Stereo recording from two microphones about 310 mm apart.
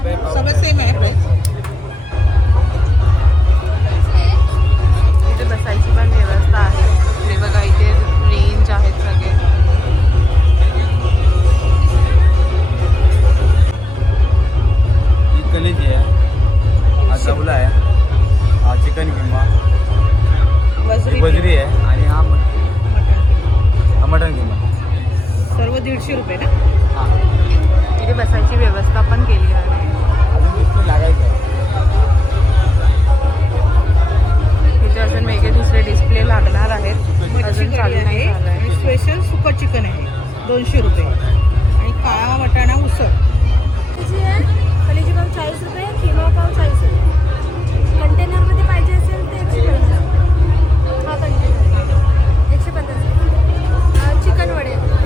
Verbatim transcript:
सगळं सेम आहे प्राइस. इथे बसायची पण व्यवस्था आहे. हे बघा इथे रेंज आहेत सगळे. कलेजी आहे, हा चवला आहे, हा चिकन किंवा वजरी आहे आणि हा हा मटन किंवा सर्व दीडशे रुपये ना. हां इथे बसायची व्यवस्था पण केली आहे. अजून लागायचं आहे. इथे अजून वेगळे दुसरे डिस्प्ले लागणार आहेत. अजून चालू नाही झालं. स्पेशल सुकं चिकन आहे दोनशे रुपये आणि काळा वाटाणा उसळ. कलेजी पाव चाळीस रुपये, खिमा पाव चाळीस रुपये. कंटेनरमध्ये पाहिजे असेल तर एकशे पन्नास. हा कंटेनर एकशे पन्नास. चिकन वडे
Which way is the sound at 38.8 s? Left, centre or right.
Left.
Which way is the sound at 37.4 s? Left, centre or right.
Centre.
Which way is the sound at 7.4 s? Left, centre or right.
Centre.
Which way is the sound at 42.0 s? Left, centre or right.
Left.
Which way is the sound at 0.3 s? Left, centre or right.
Left.